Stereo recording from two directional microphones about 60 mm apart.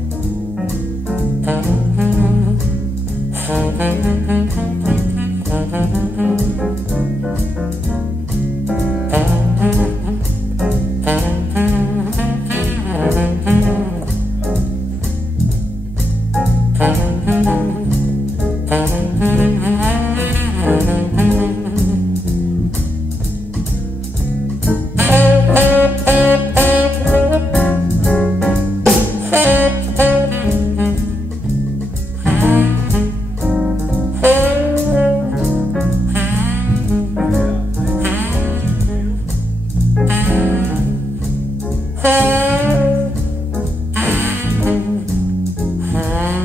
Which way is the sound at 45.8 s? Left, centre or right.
Right.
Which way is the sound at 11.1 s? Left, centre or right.
Right.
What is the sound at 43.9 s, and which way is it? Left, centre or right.
Music, right.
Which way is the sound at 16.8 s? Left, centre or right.
Right.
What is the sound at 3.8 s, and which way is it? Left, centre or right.
Music, right.